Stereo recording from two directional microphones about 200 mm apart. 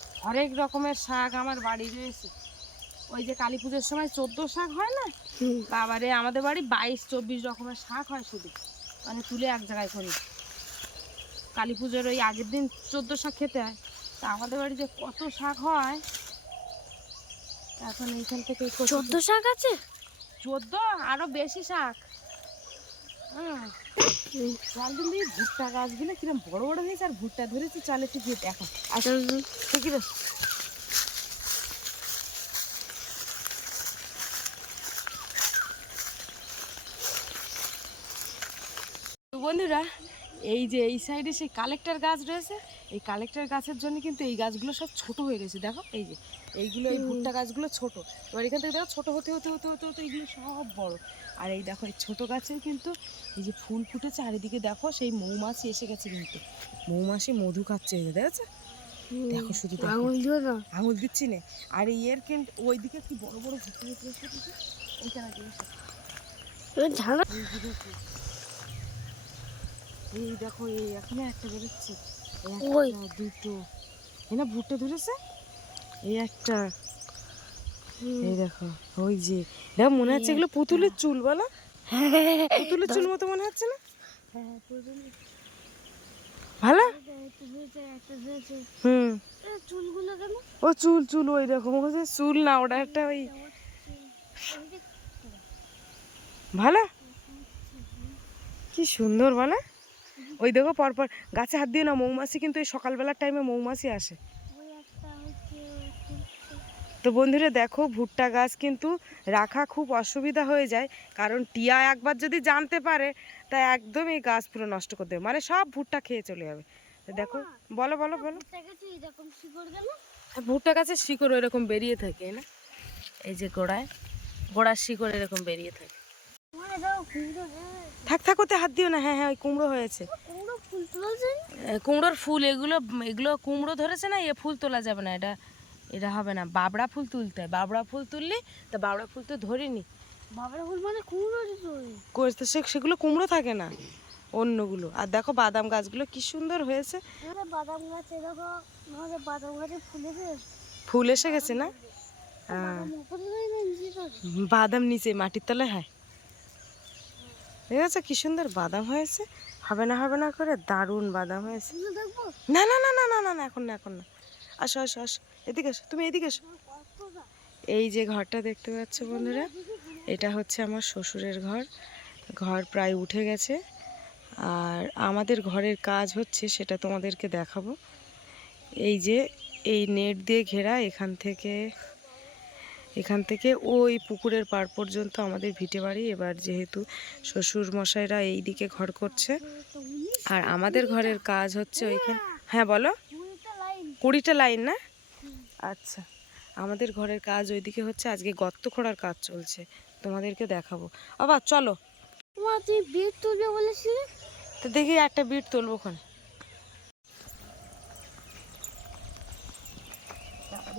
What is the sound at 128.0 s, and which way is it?
Speech, centre (ahead or behind).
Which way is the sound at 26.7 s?
25° right (ahead or behind).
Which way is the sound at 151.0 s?
Centre (ahead or behind).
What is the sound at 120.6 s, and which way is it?
Speech, 5° left (ahead or behind).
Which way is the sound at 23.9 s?
5° right (ahead or behind).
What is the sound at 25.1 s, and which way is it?
Speech, 10° right (ahead or behind).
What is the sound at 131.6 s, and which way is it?
Speech, centre (ahead or behind).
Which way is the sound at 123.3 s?
Centre (ahead or behind).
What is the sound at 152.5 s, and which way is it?
Speech, 45° left (ahead or behind).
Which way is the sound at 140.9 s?
5° right (ahead or behind).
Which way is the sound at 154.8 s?
Centre (ahead or behind).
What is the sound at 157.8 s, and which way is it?
Speech, centre (ahead or behind).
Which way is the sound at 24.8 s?
25° right (ahead or behind).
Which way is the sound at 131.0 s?
15° left (ahead or behind).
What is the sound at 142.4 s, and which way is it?
Speech, centre (ahead or behind).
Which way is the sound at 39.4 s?
5° right (ahead or behind).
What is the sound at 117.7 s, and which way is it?
Speech, centre (ahead or behind).